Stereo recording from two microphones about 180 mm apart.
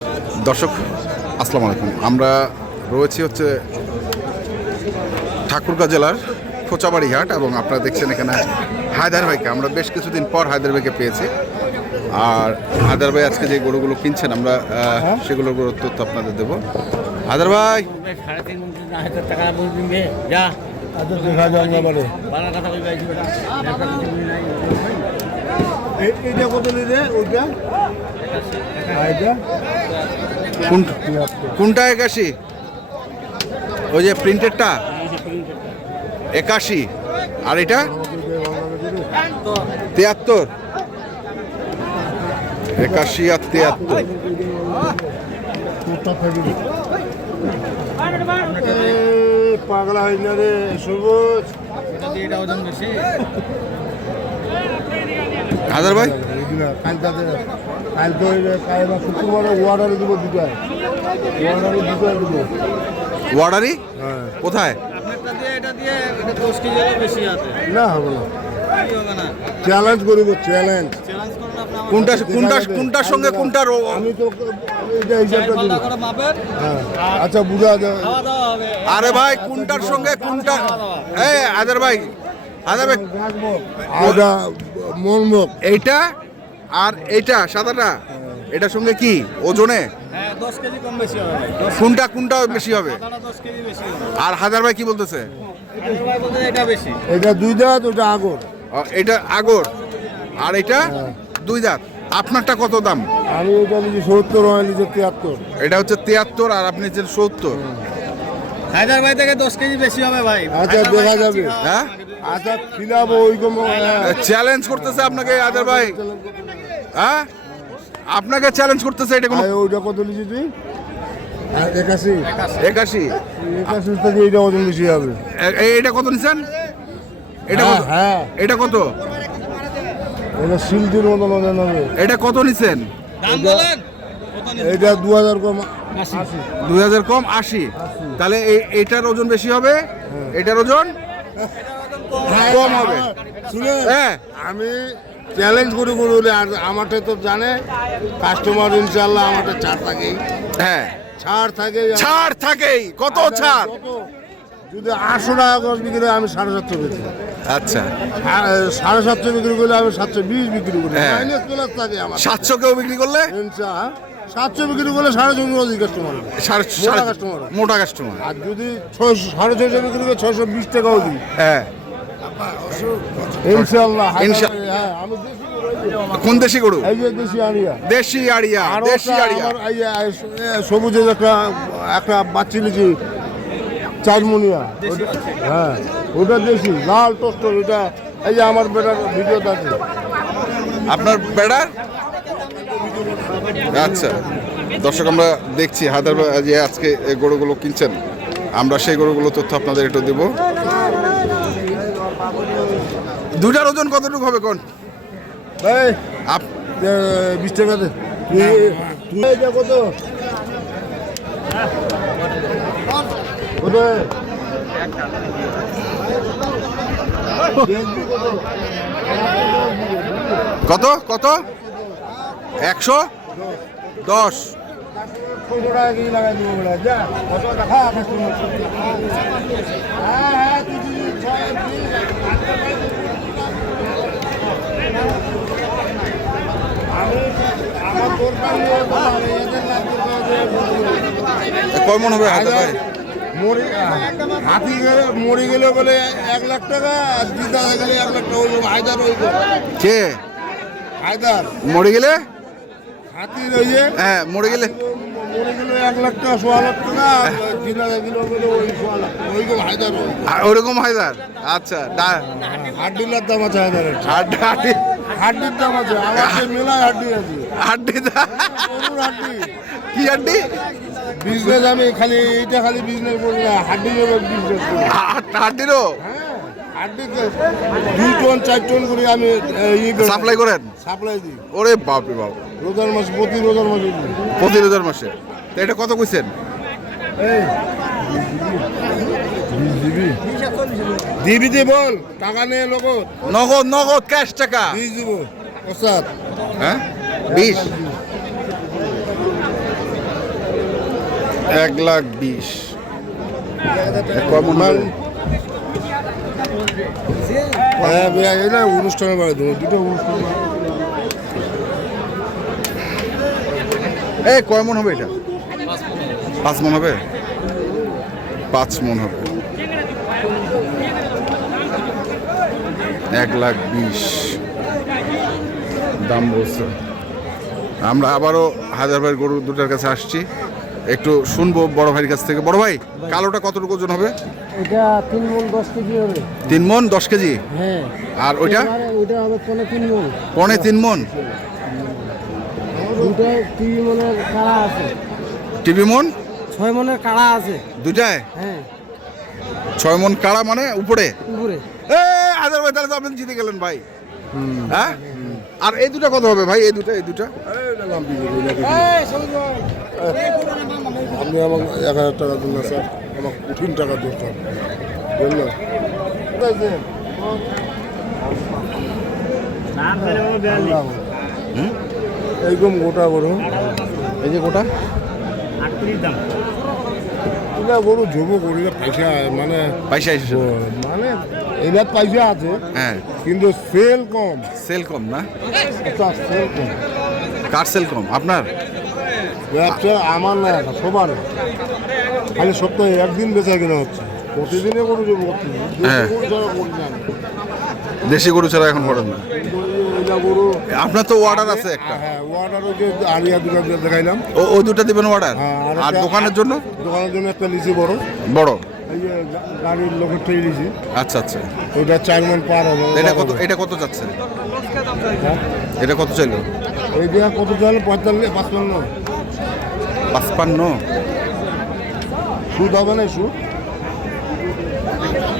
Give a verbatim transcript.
দর্শক আসসালামু আলাইকুম, আমরা রয়েছি হচ্ছে ঠাকুরগাঁ জেলার খোঁচাবাড়ি হাট এবং আপনারা দেখছেন এখানে হায়দার ভাইকে আমরা বেশ কিছুদিন পর হায়দার ভাইকে পেয়েছি। আর হায়দার ভাই আজকে যে গরুগুলো কিনছেন আমরা সেগুলোর গরুর তথ্য আপনাদের দেবো। হায়দার ভাই কোনটা একাশি? ওই যে প্রিন্টেডটা একাশি, আর এটা তিয়াত্তর। একাশি আর তিয়াত্তর। পাগলা হয় না রে সবুজ। হাজার ভাই ওয়ার্ডারি কোথায়? না হবে না, চ্যালেঞ্জ করব। চ্যালেঞ্জ কোনটা কোনটা কোনটার সঙ্গে কোনটার? আমি তো এটা হিসাবটা দিব। আচ্ছা বুঝা যায়। আরে ভাই কোনটার সঙ্গে কোনটা? এই আদার ভাই আদার ভাই আদা মনমুখ এইটা আর এইটা সাদাটা এটার সঙ্গে কি ওজনে? হ্যাঁ দশ কেজি কম বেশি হবে। কোনটা কোনটা বেশি হবে? দশ কেজি বেশি হবে। আর হায়দার ভাই কি বলতেছে? হায়দার ভাই বলতে এটা বেশি। এটা দুই দাঁত, ওটা আগর। এটা আগর আর এটা দুই দাঁত। আপনারটা কত দাম? আমি এটা নিয়েছি সত্তর, হয় নিচে তিয়াত্তর। এটা হচ্ছে তিয়াত্তর আর আপনি নিচ্ছেন সত্তর। হায়দার ভাই থেকে দশ কেজি বেশি হবে ভাই। আচ্ছা দেখা যাবে। হ্যাঁ আচ্ছা খিলাবো ওইরকম। চ্যালেঞ্জ করতেছে আপনাকে হায়দার ভাই। হ্যাঁ আপনাকে চ্যালেঞ্জ করতেছে। এটা কোন? ওইটা কত নিয়েছি তুই? একাশি। একাশি একাশি থেকে এইটা ওজন বেশি হবে। এইটা কত নিছেন? এটা কত? হ্যাঁ এটা কত? এটা সিলটির মতো ওজন হবে। এটা কত নিছেন? দাম বলেন। এটা দুই হাজার কম আশি। দুই হাজার কম আশি। তাহলে এই এটার ওজন বেশি হবে, এটার ওজন কম হবে। হ্যাঁ আমি চ্যালেঞ্জ করি বলে, আর আমারটা তো জানে কাস্টমার ইনশাআল্লাহ আমারটা ছাড় থাকেই। হ্যাঁ ছাড় থাকে, ছাড় থাকেই। কত ছাড়? যদি আটশো টাকা গজ বিক্রি হয় আমি সাড়ে সাতশো বিক্রি। আচ্ছা সাড়ে সাতশো বিক্রি করলে আমি সাতশো বিশ বিক্রি করি। মাইনাস প্লাস থাকে আমার। সাতশো কেউ বিক্রি করলে সাতশো বিক্রি করলে সাড়ে ছশো কাস্টমার, সাড়ে কাস্টমার মোটা কাস্টমার। আর যদি ছয়শো সাড়ে ছয়শো বিক্রি করে ছয়শো বিশ টাকাও দিই। হ্যাঁ ইনশাআল্লাহ। হ্যাঁ আমি কোন দেশি গরু? এই যে দেশি আড়িয়া। দেশি আড়িয়া, দেশি আড়িয়া। এই যে সবুজের একটা একটা বাচ্চা নিয়েছি চারমুনিয়া। হ্যাঁ ওটা দেশি লাল টোস্টর। ওটা এই যে আমার বেটার ভিডিওতে আছে। আপনার বেটার? আচ্ছা দর্শক আমরা দেখছি হায়দার ভাই যে আজকে এই গরুগুলো কিনছেন, আমরা সেই গরুগুলো তথ্য আপনাদের একটু দেবো। দুটার ওজন কতটুকু হবে কোন? বিশ টাকাতে কত? কত কত? একশো দশ। ছশো টাকা কেজি লাগাই দেবো বলে যা হ্যাঁ হ্যাঁ হ্যাঁ কয় মন হবে হাতি গেলে মরি গেলে বলে এক লাখ টাকা আর দিদা গেলে এক লাখ টাকা হইব হায়দার হইব কে হায়দার মরে গেলে হাতি রইয়ে হ্যাঁ মরে গেলে মরে গেলে এক লাখ টাকা সোয়া লাখ টাকা দিদা গেলে বলে ওই সোয়া লাখ ওইরকম হায়দার ওইরকম হায়দার আচ্ছা হাড্ডিলার দাম আছে হায়দারের হাড্ডি হাড্ডির দাম আছে আমাদের মেলায় হাড্ডি আছে হাড্ডি হাড্ডি কি হাড্ডি বিজনেস আমি খালি এইটা খালি বিজনেস করি না হাড্ডি বিজনেস করি হাড্ডিরও হাড্ডি দুই টন চার টন করে আমি সাপ্লাই করেন সাপ্লাই দিই ওরে বাপরে বাপ রোজার মাসে প্রতি রোজার মাসে প্রতি রোজার মাসে তো এটা কত কইছেন এই দিবি দিবি বল টাকা নে নগদ নগদ নগদ ক্যাশ টাকা বিশ দিব ওস্তাদ হ্যাঁ বিশ এক লাখ বিশ হ্যাঁ এটা অনুষ্ঠানের বাড়ি দেবো দুটো অনুষ্ঠান এই কয় মন হবে এটা পাঁচ মন হবে পাঁচ মন হবে এক লাখ বিশ দাম বলছে আমরা আবারও হাজার ভাইয়ের গরু দুটার কাছে আসছি একটু শুনবো বড় ভাইয়ের কাছ থেকে বড় ভাই কালোটা কতটুকু ওজন হবে এটা তিন মণ দশ কেজি হবে তিন মণ দশ কেজি হ্যাঁ আর ওইটা ওইটা হবে পনে তিন মণ পনে তিন মণ দুটো টিভি মণের কাড়া আছে টিভি মণ ছয় মণের কাড়া আছে দুটায় হ্যাঁ ছয় মণ কাড়া মানে উপরে উপরে এ হাজার ভাই তাহলে তো আপনি জিতে গেলেন ভাই হ্যাঁ আর এই দুটো কত হবে ভাই এই দুটো এই দুটো আপনি আমাকে এক হাজার টাকা দিন না স্যার আমাকে কঠিন টাকা দরকার বুঝলেন এইরকম গোটা গরু এই যে গোটা এটা গরু ঝোপো করি পয়সা মানে পয়সা মানে এটা পয়সা আছে হ্যাঁ কিন্তু সেল কম সেল কম না সেল কম কার সেল কম আপনার ব্যবসা আমার না সবার খালি সপ্তাহে একদিন বেচা কিনা হচ্ছে প্রতিদিনে গরু ঝোপো করছি দেশি গরু ছাড়া এখন করেন না আপনার তো অর্ডার আছে একটা হ্যাঁ অর্ডার ওই যে আলিয়া দুটো দেখাইলাম ও ওই দুটো দিবেন অর্ডার আর দোকানের জন্য দোকানের জন্য একটা লিচি বড় বড় এই যে গাড়ির লোকের থেকে লিচি আচ্ছা আচ্ছা ওইটা চার মণ পার হবে এটা কত এটা কত যাচ্ছে এটা কত চাইলো এইটা কত চাইলো পঁয়তাল্লিশ পাঁচপান্ন পাঁচপান্ন সুদ হবে না সুদ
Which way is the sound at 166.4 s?
10° right (ahead or behind).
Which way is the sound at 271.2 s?
70° left (ahead or behind).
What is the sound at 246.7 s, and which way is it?
Speech, 45° left (ahead or behind).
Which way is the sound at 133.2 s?
60° left (ahead or behind).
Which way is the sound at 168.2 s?
25° left (ahead or behind).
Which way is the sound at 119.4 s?
25° left (ahead or behind).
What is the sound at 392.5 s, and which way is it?
A man's voice, 45° left (ahead or behind).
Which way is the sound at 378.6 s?
90° left.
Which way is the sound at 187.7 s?
Centre (ahead or behind).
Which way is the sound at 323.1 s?
Centre (ahead or behind).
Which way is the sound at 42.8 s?
Centre (ahead or behind).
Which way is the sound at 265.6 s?
Centre (ahead or behind).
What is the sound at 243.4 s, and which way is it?
Speech, 70° left (ahead or behind).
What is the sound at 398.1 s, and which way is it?
Speech, 5° left (ahead or behind).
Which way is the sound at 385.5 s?
55° left (ahead or behind).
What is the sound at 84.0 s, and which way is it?
A man's voice, centre (ahead or behind).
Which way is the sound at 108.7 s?
60° left (ahead or behind).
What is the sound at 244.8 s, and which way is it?
A man's voice, 65° left (ahead or behind).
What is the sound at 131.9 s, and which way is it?
A man's voice, 10° right (ahead or behind).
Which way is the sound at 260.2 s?
Centre (ahead or behind).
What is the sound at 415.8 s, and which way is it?
A man's voice, centre (ahead or behind).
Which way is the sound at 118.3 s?
10° left (ahead or behind).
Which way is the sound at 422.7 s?
70° left (ahead or behind).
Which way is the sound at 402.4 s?
90° left.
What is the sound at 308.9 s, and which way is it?
Speech, 45° left (ahead or behind).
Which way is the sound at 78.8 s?
Centre (ahead or behind).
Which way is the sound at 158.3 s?
20° left (ahead or behind).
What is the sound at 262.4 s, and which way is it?
Speech, 70° left (ahead or behind).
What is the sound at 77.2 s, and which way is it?
A man's voice, 20° right (ahead or behind).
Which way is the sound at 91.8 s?
Centre (ahead or behind).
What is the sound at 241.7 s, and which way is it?
Speech, 5° left (ahead or behind).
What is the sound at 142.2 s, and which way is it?
Speech, 50° right (ahead or behind).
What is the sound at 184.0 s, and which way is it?
A man's voice, 20° left (ahead or behind).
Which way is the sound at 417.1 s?
90° left.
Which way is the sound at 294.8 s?
70° left (ahead or behind).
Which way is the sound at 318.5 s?
Centre (ahead or behind).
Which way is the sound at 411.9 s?
90° left.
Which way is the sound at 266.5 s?
40° left (ahead or behind).